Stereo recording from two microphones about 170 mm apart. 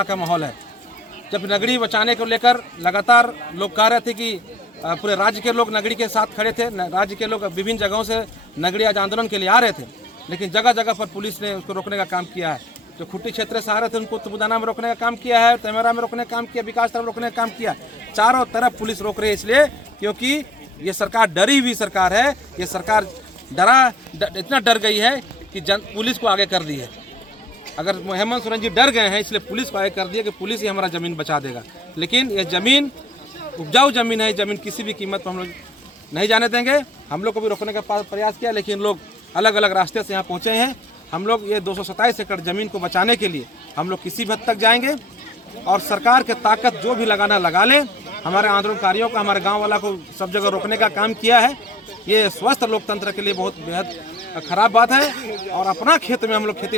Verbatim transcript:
का माहौल है। जब नगरी बचाने को लेकर लगातार लोग कह रहे थे कि पूरे राज्य के लोग नगरी के साथ खड़े थे, राज्य के लोग विभिन्न जगहों से नगरी आज आंदोलन के लिए आ रहे थे, लेकिन जगह जगह पर पुलिस ने उसको रोकने का काम किया है। जो खुट्टी क्षेत्र से आ रहे थे उनको तुबुदाना में रोकने का काम किया है, तेमेरा में रोकने का काम किया, विकास तरफ रोकने का काम किया। चारों तरफ पुलिस रोक रही है, इसलिए क्योंकि ये सरकार डरी हुई सरकार है। ये सरकार डरा ड, इतना डर गई है कि जन पुलिस को आगे कर दी है। अगर हेमंत सोरेन जी डर गए हैं इसलिए पुलिस को आगे कर दिया कि पुलिस ही हमारा ज़मीन बचा देगा। लेकिन ये ज़मीन उपजाऊ ज़मीन है, ज़मीन किसी भी कीमत पर हम लोग नहीं जाने देंगे। हम लोग को भी रोकने का प्रयास किया, लेकिन लोग अलग अलग रास्ते से यहाँ पहुँचे हैं। हम लोग ये दो सौ सत्ताईस एकड़ ज़मीन को बचाने के लिए हम लोग किसी भी हद तक जाएंगे और सरकार के ताकत जो भी लगाना लगा ले। हमारे आंदोलनकारियों को, हमारे गांव वाला को सब जगह रोकने का काम किया है। ये स्वस्थ लोकतंत्र के लिए बहुत बेहद खराब बात है। और अपना क्षेत्र में हम लोग खेती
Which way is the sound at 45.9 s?
15° left (ahead or behind).